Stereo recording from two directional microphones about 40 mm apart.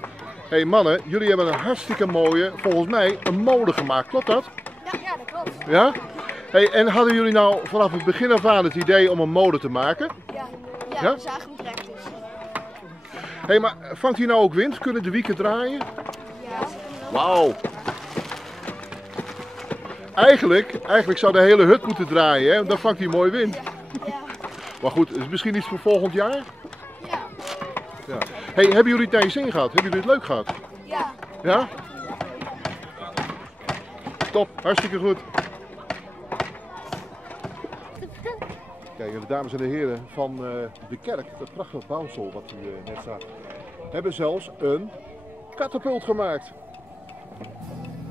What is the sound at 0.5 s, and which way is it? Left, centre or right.
Speech, centre.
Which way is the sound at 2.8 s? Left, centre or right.
Centre.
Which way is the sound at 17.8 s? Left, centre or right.
Centre.